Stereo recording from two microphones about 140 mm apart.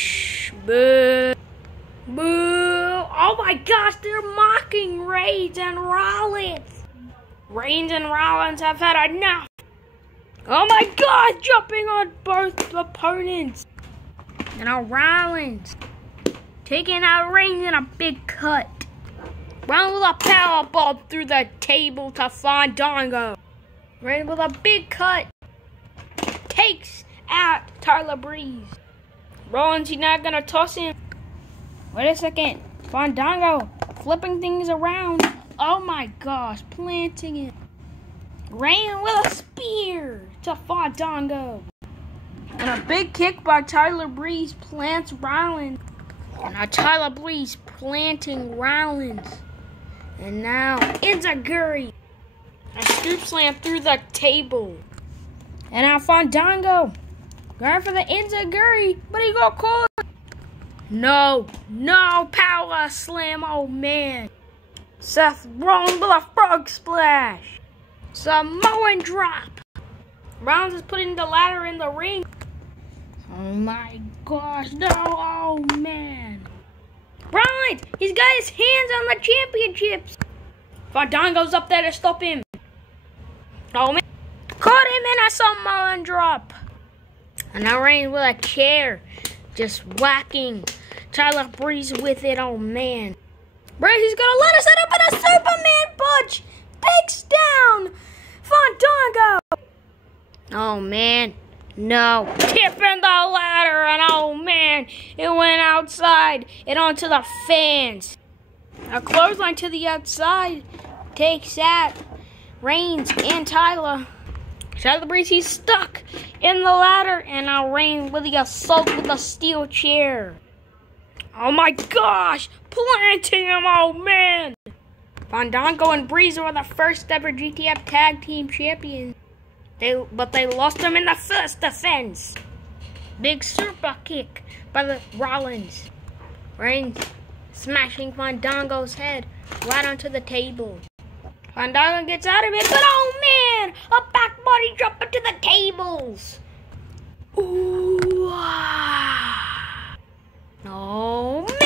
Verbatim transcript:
Boo. Boo. Oh my gosh, they're mocking Reigns and Rollins. Reigns and Rollins have had enough. Oh my god, jumping on both opponents. And now Rollins taking out Reigns in a big cut. Rollins with a powerbomb through the table to Fandango. Reigns with a big cut. Takes out Tyler Breeze. Rollins, he's not gonna toss him. Wait a second. Fandango flipping things around. Oh my gosh, planting it. Reigns with a spear to Fandango. And a big kick by Tyler Breeze plants Rollins. And now Tyler Breeze planting Rollins. And now Enziguri. A scoop slam through the table. And now Fandango going for the Enziguri, but he got caught. No, no power slam, oh man. Seth Rollins with a frog splash. Samoan drop. Rollins is putting the ladder in the ring. Oh my gosh, no, oh man. Rollins, he's got his hands on the championships. Fandango's up there to stop him. Oh man, caught him in a Samoan drop. And now Reigns with a chair, just whacking Tyler Breeze with it, oh man. Breeze, he's gonna let us set up in a Superman punch. Takes down Fandango. Oh man, no. Tipping the ladder, and oh man, it went outside and onto the fans. A clothesline to the outside takes out Reigns and Tyler. Tyler Breeze, he's stuck in the ladder, and now Reigns with the assault with a steel chair. Oh my gosh, planting him, oh man. Fandango and Breeze were the first ever G T F Tag Team Champions. They, but they lost them in the first defense. Big super kick by the Rollins. Reigns smashing Fandango's head right onto the table. Fandango gets out of it, but oh man, a back body drop into the tables. Ooh, ah. Oh man.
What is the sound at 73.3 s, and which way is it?
Speech, 60° left (ahead or behind).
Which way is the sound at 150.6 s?
20° left (ahead or behind).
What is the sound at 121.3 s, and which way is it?
Speech, 15° left (ahead or behind).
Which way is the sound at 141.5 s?
20° left (ahead or behind).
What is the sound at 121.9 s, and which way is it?
Speech, centre (ahead or behind).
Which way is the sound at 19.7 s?
30° left (ahead or behind).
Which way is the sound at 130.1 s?
20° left (ahead or behind).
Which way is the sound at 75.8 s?
30° left (ahead or behind).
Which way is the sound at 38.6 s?
5° left (ahead or behind).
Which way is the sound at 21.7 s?
20° left (ahead or behind).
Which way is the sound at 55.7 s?
30° left (ahead or behind).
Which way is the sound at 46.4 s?
25° left (ahead or behind).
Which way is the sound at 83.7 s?
10° left (ahead or behind).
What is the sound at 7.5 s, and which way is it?
A woman's voice, 5° left (ahead or behind).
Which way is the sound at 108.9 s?
10° left (ahead or behind).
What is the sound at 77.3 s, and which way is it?
A woman's voice, 5° left (ahead or behind).